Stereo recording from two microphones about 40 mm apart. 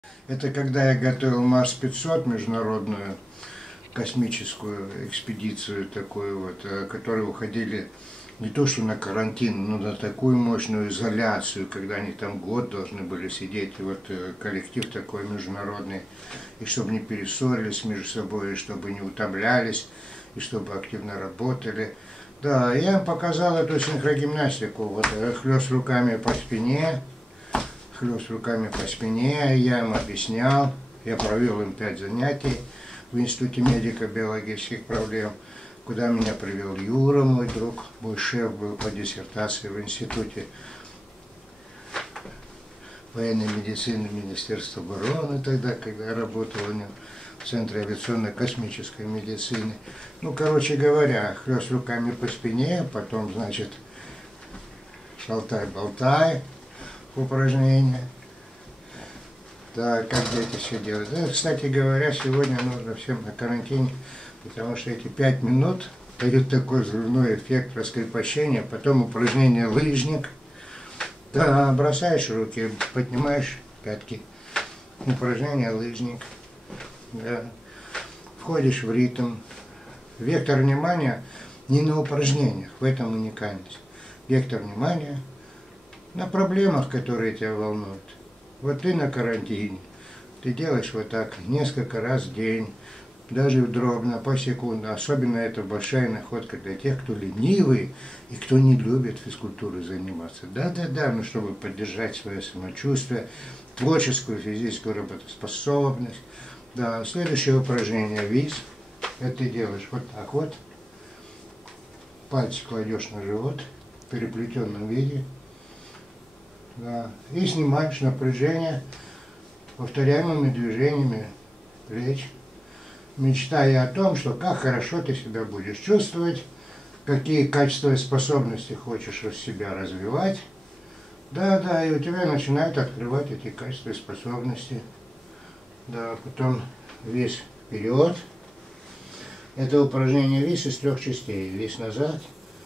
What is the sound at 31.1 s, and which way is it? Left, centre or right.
Speech, left.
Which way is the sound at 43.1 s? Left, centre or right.
Centre.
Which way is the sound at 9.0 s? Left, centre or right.
Centre.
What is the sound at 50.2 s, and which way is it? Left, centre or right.
Speech, left.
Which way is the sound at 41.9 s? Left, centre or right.
Centre.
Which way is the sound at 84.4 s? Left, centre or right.
Centre.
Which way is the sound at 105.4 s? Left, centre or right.
Left.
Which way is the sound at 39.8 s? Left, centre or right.
Left.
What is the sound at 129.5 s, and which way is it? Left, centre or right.
Speech, centre.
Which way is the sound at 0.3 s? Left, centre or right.
Left.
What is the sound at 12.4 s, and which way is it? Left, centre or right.
Speech, centre.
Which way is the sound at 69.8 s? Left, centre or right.
Left.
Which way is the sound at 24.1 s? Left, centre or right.
Centre.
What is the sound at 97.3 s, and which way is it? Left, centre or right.
A man's voice, centre.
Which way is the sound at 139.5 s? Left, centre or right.
Centre.